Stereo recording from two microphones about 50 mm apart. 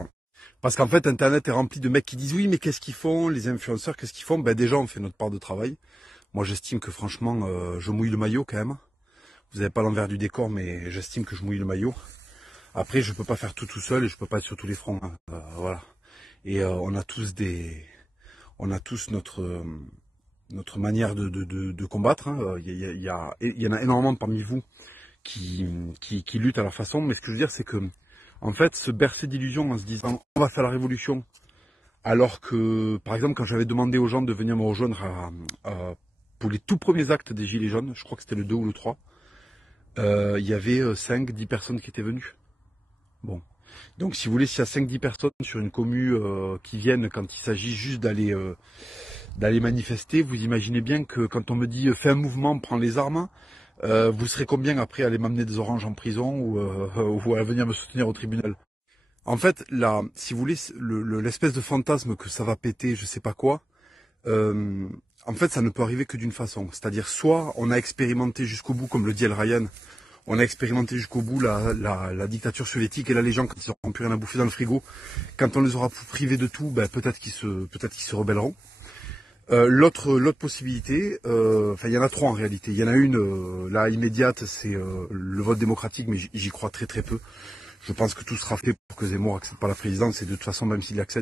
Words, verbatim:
Parce qu'en fait, Internet est rempli de mecs qui disent oui, mais qu'est-ce qu'ils font, les influenceurs, qu'est-ce qu'ils font? Ben déjà, on fait notre part de travail. Moi, j'estime que franchement, euh, je mouille le maillot quand même. Vous n'avez pas l'envers du décor, mais j'estime que je mouille le maillot. Après, je peux pas faire tout tout seul et je peux pas être sur tous les fronts. Hein. Euh, voilà. Et euh, on a tous des, on a tous notre euh, notre manière de de, de, de combattre. Hein. Il y a, il y a, il y en a énormément parmi vous qui qui qui luttent à leur façon. Mais ce que je veux dire, c'est que en fait, se bercer d'illusions en se disant on va faire la révolution, alors que, par exemple, quand j'avais demandé aux gens de venir me rejoindre à, à, pour les tout premiers actes des Gilets jaunes, je crois que c'était le deux ou le trois, euh, il y avait cinq dix personnes qui étaient venues. Bon, donc si vous voulez, s'il y a cinq dix personnes sur une commu euh, qui viennent quand il s'agit juste d'aller euh, d'aller manifester, vous imaginez bien que quand on me dit fais un mouvement, prends les armes, euh, vous serez combien après à aller m'amener des oranges en prison ou, euh, ou à venir me soutenir au tribunal? En fait, là, si vous voulez, le, le, l'espèce de fantasme que ça va péter, je sais pas quoi, euh, en fait, ça ne peut arriver que d'une façon. C'est-à-dire, soit on a expérimenté jusqu'au bout, comme le dit El Ryan, on a expérimenté jusqu'au bout la, la, la dictature soviétique, et là, les gens, quand ils n'auront plus rien à bouffer dans le frigo, quand on les aura privés de tout, ben, peut-être qu'ils se, peut-être qu'ils se rebelleront. Euh, l'autre, l'autre possibilité, euh, enfin, il y en a trois en réalité. Il y en a une, euh, là, immédiate, c'est euh, le vote démocratique, mais j'y crois très très peu. Je pense que tout sera fait pour que Zemmour accepte pas la présidence, et de toute façon, même s'il accepte,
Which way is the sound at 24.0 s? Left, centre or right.
Left.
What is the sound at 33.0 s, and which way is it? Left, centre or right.
Speech, left.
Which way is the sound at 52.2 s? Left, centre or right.
Left.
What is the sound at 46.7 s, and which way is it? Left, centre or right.
A man's voice, left.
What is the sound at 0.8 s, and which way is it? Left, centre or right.
Speech, left.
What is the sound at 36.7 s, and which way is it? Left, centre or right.
Speech, left.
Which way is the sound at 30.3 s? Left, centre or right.
Left.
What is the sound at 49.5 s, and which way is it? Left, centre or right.
Speech, centre.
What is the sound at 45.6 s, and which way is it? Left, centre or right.
Mantra, left.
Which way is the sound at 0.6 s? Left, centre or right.
Centre.